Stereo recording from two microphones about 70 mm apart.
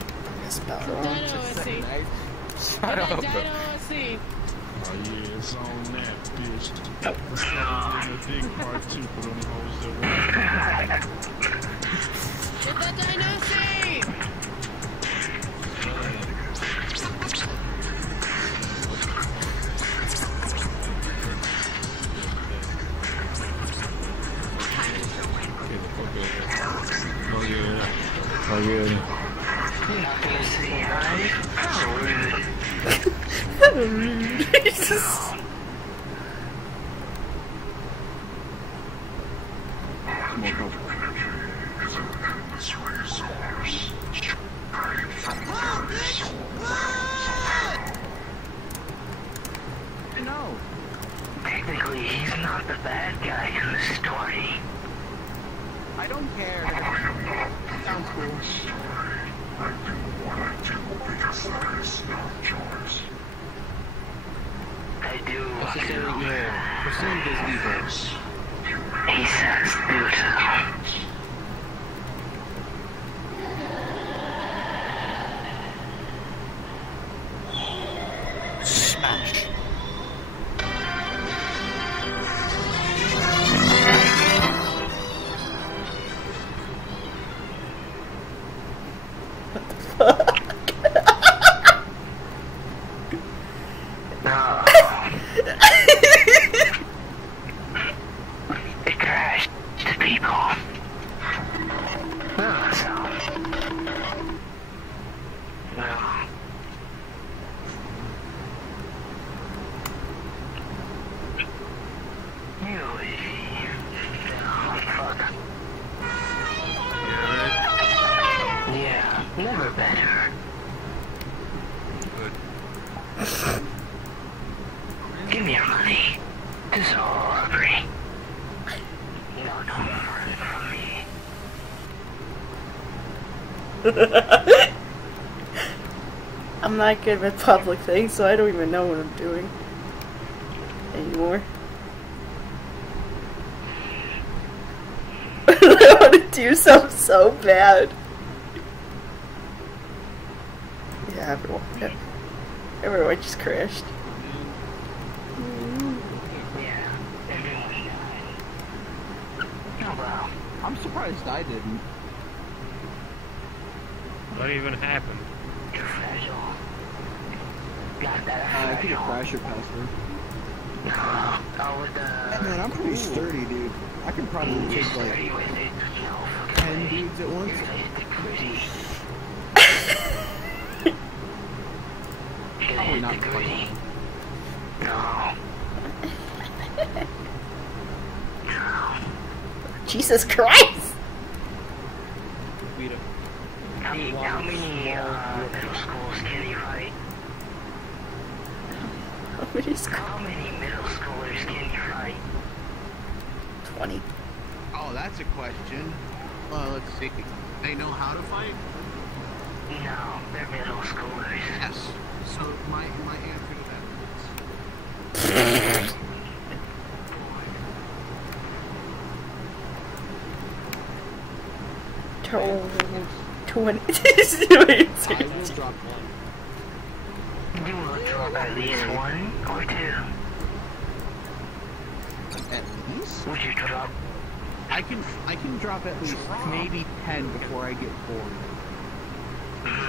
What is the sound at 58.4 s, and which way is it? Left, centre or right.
Speech, right.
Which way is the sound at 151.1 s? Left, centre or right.
Centre.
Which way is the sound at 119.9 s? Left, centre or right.
Left.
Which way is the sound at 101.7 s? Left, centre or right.
Right.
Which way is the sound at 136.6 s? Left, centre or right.
Centre.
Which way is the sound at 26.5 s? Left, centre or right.
Left.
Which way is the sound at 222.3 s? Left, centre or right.
Centre.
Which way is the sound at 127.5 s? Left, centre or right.
Centre.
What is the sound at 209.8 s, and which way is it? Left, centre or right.
Speech, centre.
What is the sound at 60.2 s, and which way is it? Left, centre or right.
Speech, right.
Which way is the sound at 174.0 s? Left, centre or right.
Right.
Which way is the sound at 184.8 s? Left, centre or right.
Right.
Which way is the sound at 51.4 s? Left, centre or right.
Centre.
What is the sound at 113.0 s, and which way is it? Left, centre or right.
Vehicle, centre.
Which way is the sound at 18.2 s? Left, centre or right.
Right.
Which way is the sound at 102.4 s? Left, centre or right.
Right.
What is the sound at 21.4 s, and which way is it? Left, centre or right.
Music, left.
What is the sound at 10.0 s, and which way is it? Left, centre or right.
Speech, right.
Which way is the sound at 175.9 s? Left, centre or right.
Right.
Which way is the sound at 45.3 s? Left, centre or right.
Centre.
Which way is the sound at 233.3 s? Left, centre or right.
Left.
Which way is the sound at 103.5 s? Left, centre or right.
Centre.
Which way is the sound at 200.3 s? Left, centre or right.
Centre.